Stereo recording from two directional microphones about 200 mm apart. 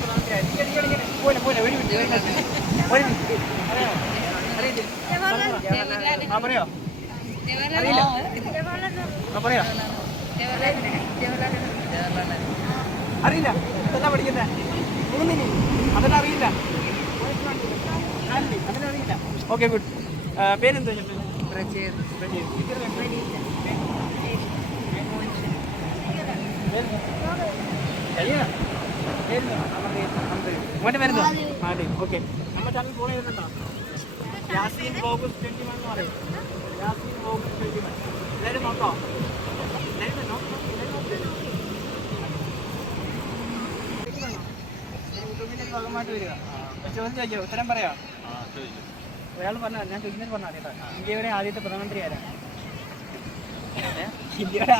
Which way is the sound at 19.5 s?
5° left (ahead or behind).